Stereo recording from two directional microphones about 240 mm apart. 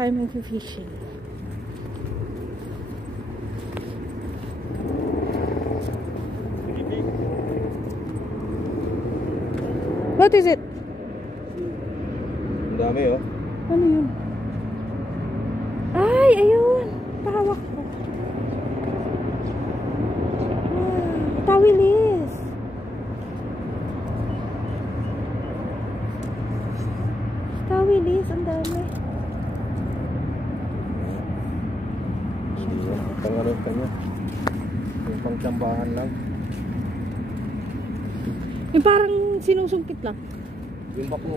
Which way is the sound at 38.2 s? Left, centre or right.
Right.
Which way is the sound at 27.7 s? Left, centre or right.
Centre.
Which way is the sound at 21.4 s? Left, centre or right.
Centre.